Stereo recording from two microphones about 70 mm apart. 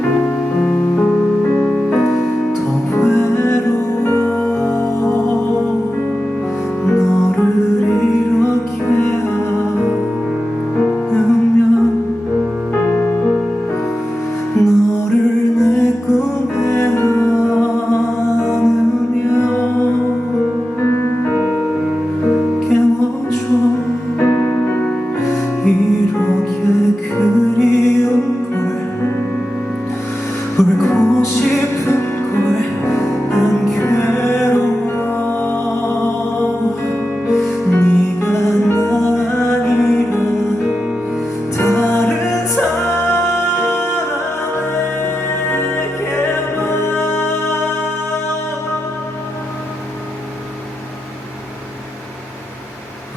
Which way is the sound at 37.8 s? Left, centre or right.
Left.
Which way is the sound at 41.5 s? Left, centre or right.
Left.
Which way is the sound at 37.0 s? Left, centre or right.
Centre.